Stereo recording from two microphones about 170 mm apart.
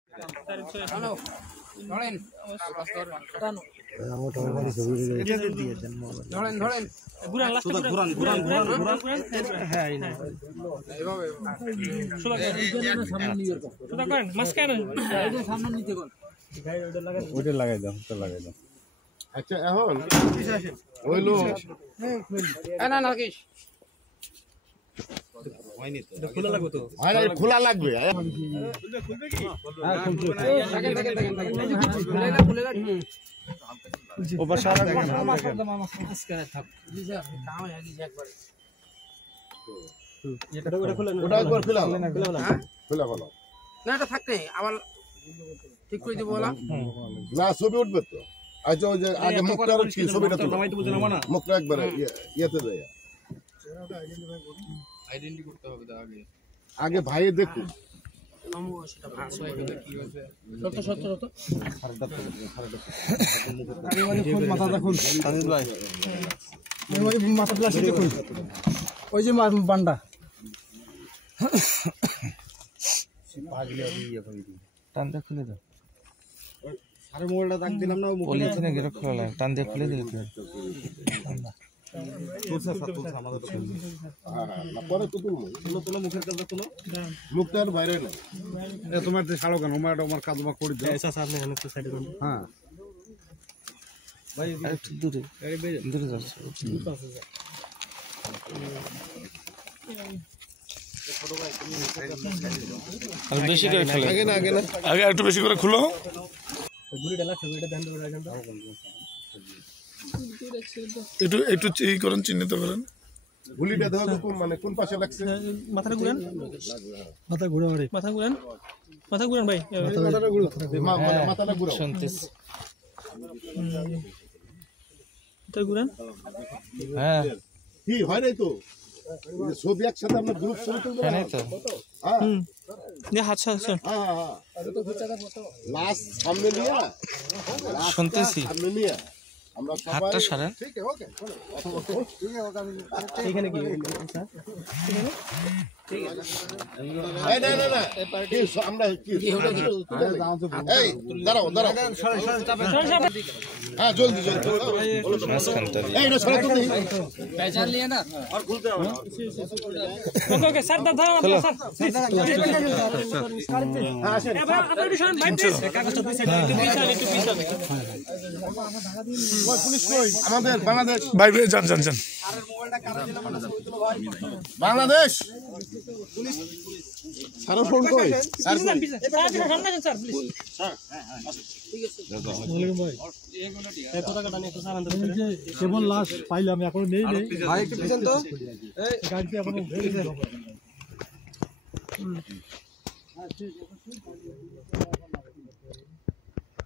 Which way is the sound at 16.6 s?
30° left (ahead or behind).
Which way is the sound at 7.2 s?
70° right (ahead or behind).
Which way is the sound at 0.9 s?
30° right (ahead or behind).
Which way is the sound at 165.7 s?
70° left (ahead or behind).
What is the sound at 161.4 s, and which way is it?
Speech, 60° left (ahead or behind).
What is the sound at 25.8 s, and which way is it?
Speech, 75° right (ahead or behind).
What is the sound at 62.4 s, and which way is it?
Speech, 75° right (ahead or behind).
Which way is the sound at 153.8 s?
40° left (ahead or behind).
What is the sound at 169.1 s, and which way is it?
Speech, 45° left (ahead or behind).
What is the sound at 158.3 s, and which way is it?
Speech, 10° left (ahead or behind).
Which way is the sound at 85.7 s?
75° left (ahead or behind).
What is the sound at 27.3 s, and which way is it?
A man's voice, 45° right (ahead or behind).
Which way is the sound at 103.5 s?
45° right (ahead or behind).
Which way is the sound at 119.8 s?
90° right.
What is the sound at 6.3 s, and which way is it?
Speech, 25° right (ahead or behind).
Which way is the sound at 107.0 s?
35° left (ahead or behind).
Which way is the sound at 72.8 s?
55° right (ahead or behind).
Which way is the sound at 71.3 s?
50° right (ahead or behind).